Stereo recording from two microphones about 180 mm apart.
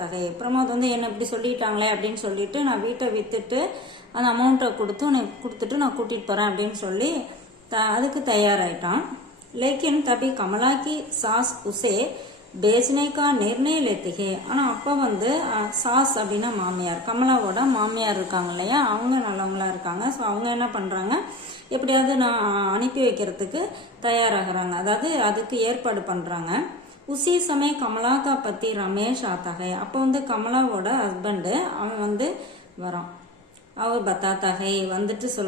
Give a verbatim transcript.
கதை பிரமோத் வந்து என்ன இப்படி சொல்லிட்டாங்களே அப்படின்னு சொல்லிட்டு நான் வீட்டை வித்துட்டு அந்த அமௌண்ட்டை கொடுத்து உனக்கு கொடுத்துட்டு நான் கூட்டிகிட்டு போகிறேன் அப்படின்னு சொல்லி த அதுக்கு தயாராயிட்டான். लेकिन तभी कमला की सास उसे बेचने का निर्णय लेती है. ஆனால் அப்போ வந்து சாஸ் அப்படின்னா மாமியார், கமலாவோட மாமியார் இருக்காங்க இல்லையா, அவங்க நல்லவங்களா இருக்காங்க. ஸோ அவங்க என்ன பண்ணுறாங்க, எப்படியாவது நான் அனுப்பி வைக்கிறதுக்கு தயாராகிறாங்க, அதாவது அதுக்கு ஏற்பாடு பண்ணுறாங்க. उसी समय कमला का पति रमेश आता है. அப்போ வந்து கமலாவோட ஹஸ்பண்டு அவன் வந்து வரான். அவ பத்தாத்தா है வந்துட்டு சொல்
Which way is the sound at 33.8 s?
30° right (ahead or behind).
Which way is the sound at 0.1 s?
25° right (ahead or behind).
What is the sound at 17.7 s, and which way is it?
A woman's voice, 25° right (ahead or behind).